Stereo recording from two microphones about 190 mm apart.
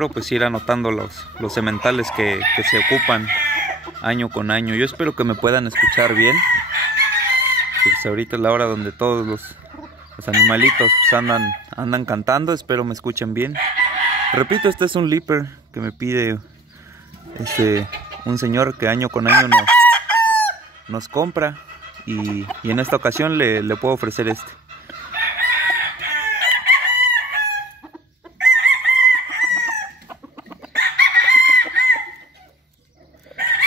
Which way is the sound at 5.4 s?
20° right (ahead or behind).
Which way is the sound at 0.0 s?
Centre (ahead or behind).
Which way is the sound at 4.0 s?
5° right (ahead or behind).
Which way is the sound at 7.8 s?
10° right (ahead or behind).